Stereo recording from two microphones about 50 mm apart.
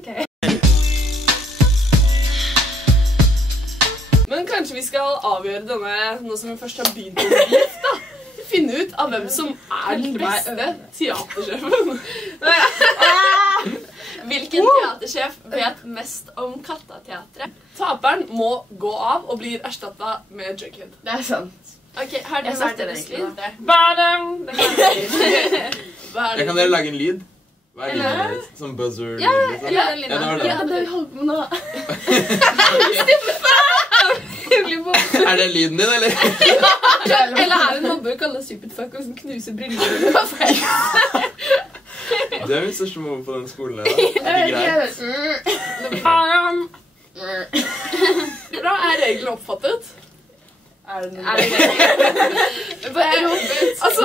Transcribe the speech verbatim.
Okay. Men kanskje vi skal avgjøre denne, nå som vi først har begynt å gift da. Finne ut av hvem som er den beste teatersjefen. Hvilken teatersjef vet mest om Katta-teatret? Taperen må gå av og blir erstattet med Jughead. Det er sant. Ok, har du vært en lyd? Badum! Jeg kan dere lage en lyd? Hva er lyden deres? Som buzzer? Ja, ja, ja, det er holdt på nå. Er det lyden din, eller? Eller er det noe bør kalle stupid fuck og knuse briller på feil? Det er min største mål på den skolen da. Det er greit. Bra, er reglene oppfattet? Er det greit? Altså,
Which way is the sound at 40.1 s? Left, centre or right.
Centre.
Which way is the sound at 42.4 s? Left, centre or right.
Left.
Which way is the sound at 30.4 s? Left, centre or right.
Centre.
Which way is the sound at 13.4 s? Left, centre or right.
Centre.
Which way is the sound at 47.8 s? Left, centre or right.
Centre.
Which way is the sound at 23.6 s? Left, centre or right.
Centre.